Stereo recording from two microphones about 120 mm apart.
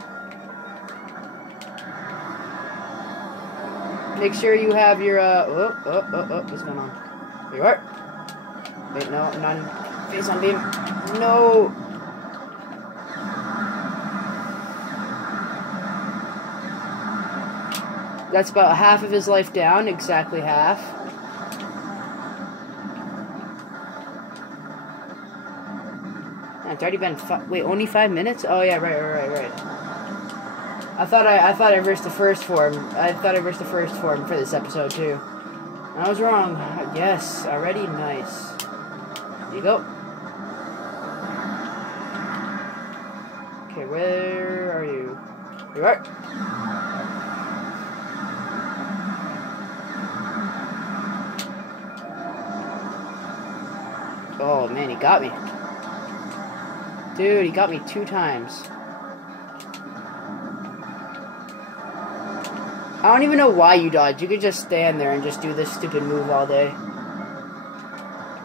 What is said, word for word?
Make sure you have your, uh, oh, oh, oh, oh, what's going on? Here you are. Wait, no, I'm not in face on beam. No! That's about half of his life down, exactly half. It's already been five, wait, only five minutes? Oh yeah, right, right, right, right. I thought I, I thought I versed the first form. I thought I versed the first form for this episode too. I was wrong. Yes, already nice. There you go. Okay, where are you? Here you are. Oh man, he got me. Dude, he got me two times. I don't even know why you dodged. You could just stand there and just do this stupid move all day.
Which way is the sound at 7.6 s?
90° left.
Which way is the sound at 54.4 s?
90° left.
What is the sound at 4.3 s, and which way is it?
Speech, 90° left.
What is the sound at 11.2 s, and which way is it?
Speech, 90° left.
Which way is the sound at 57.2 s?
90° left.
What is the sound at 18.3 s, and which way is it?
Speech, 90° left.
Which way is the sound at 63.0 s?
90° left.